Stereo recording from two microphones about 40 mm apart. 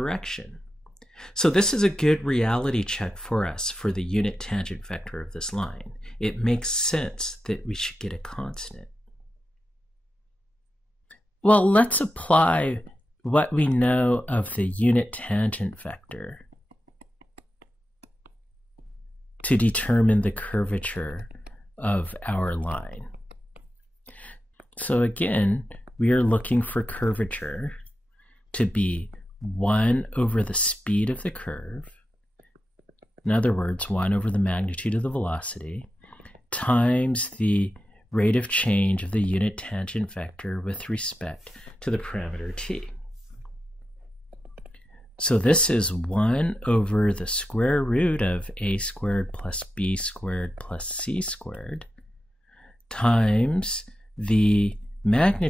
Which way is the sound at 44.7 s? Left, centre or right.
Left.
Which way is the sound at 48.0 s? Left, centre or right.
Left.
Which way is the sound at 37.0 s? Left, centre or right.
Left.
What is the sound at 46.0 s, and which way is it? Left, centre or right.
Speech, left.